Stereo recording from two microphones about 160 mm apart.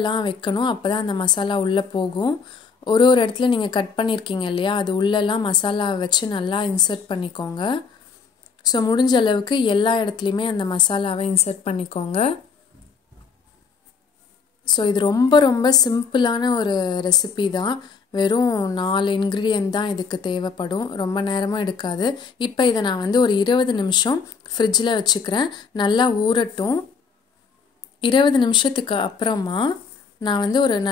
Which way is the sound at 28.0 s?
30° left (ahead or behind).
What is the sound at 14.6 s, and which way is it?
Speech, 30° left (ahead or behind).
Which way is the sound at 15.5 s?
25° left (ahead or behind).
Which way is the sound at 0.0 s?
30° left (ahead or behind).